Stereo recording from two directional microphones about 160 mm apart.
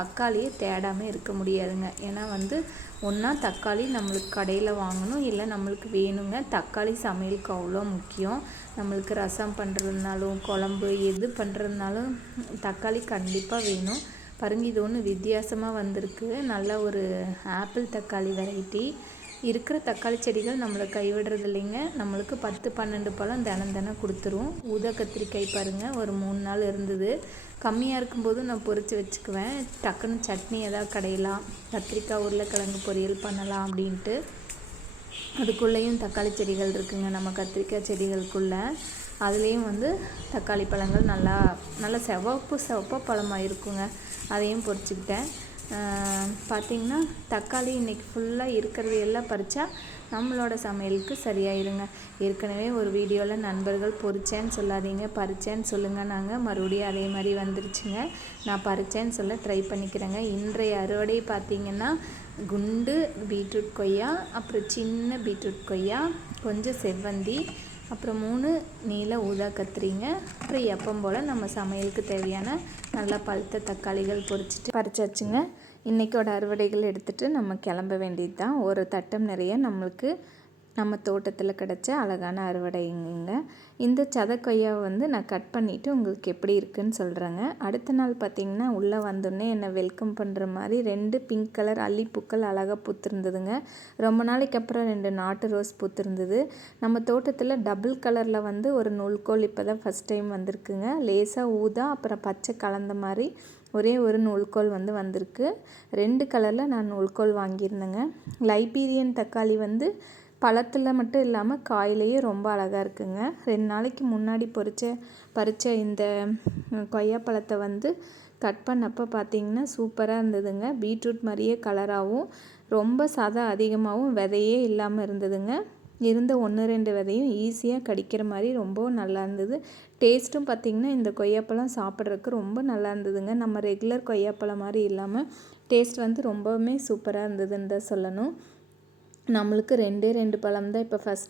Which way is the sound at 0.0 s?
15° right (ahead or behind).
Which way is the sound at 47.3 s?
15° right (ahead or behind).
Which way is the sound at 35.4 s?
15° right (ahead or behind).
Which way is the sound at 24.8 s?
15° right (ahead or behind).